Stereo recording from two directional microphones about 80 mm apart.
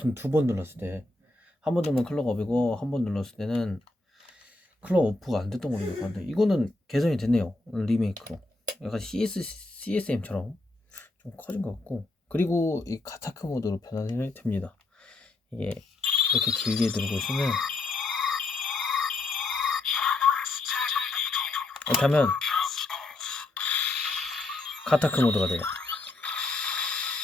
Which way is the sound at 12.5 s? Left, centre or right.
Left.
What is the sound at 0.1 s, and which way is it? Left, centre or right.
Speech, right.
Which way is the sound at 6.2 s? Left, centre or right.
Centre.